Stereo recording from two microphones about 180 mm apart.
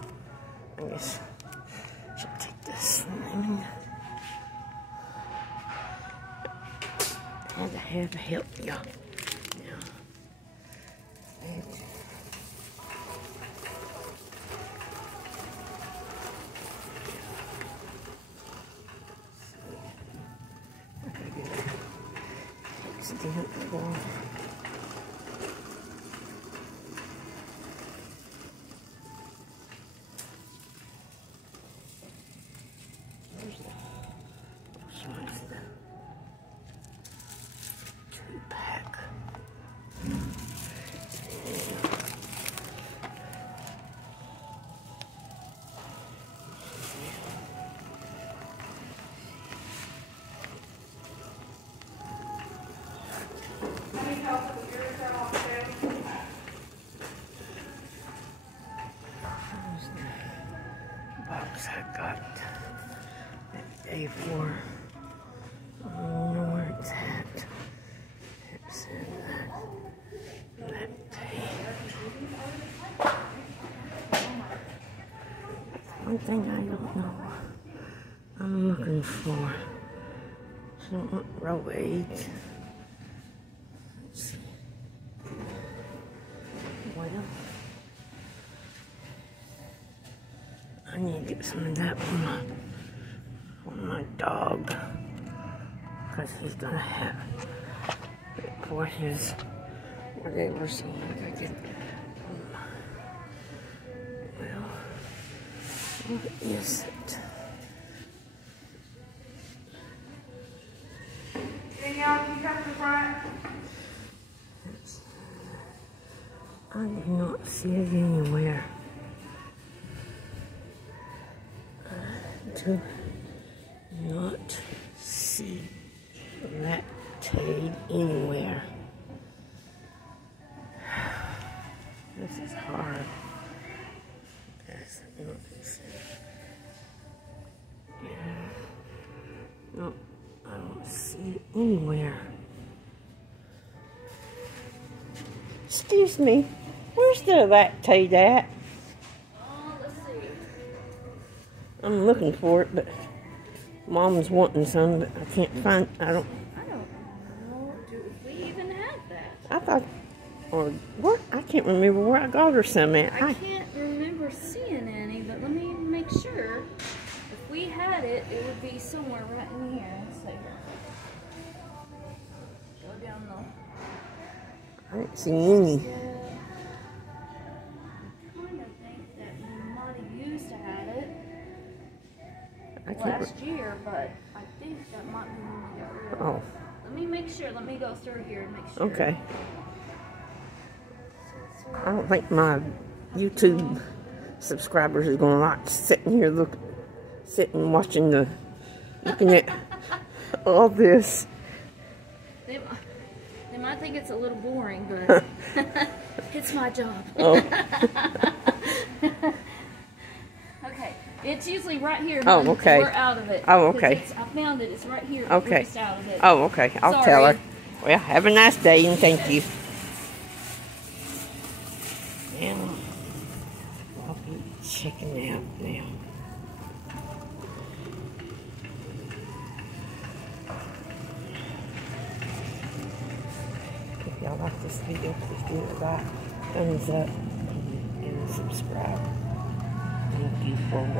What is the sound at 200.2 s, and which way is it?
A woman's voice, 20° right (ahead or behind).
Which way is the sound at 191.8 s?
20° right (ahead or behind).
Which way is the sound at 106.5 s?
20° left (ahead or behind).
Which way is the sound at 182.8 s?
25° right (ahead or behind).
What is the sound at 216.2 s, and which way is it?
Speech, 5° left (ahead or behind).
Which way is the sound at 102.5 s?
10° left (ahead or behind).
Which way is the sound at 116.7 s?
15° left (ahead or behind).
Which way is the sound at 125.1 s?
35° left (ahead or behind).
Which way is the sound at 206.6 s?
70° right (ahead or behind).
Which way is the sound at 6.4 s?
30° left (ahead or behind).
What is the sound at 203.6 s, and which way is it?
A woman's voice, 70° right (ahead or behind).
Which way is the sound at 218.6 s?
20° right (ahead or behind).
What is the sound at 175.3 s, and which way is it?
Speech, 20° right (ahead or behind).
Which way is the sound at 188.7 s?
30° right (ahead or behind).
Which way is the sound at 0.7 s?
15° left (ahead or behind).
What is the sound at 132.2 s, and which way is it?
Speech, 5° left (ahead or behind).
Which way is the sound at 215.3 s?
10° right (ahead or behind).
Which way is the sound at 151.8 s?
30° right (ahead or behind).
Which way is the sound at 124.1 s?
30° left (ahead or behind).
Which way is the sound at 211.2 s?
15° right (ahead or behind).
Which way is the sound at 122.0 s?
20° left (ahead or behind).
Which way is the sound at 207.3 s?
55° right (ahead or behind).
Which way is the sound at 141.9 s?
10° right (ahead or behind).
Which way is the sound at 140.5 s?
10° right (ahead or behind).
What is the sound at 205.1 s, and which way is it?
A woman's voice, 15° right (ahead or behind).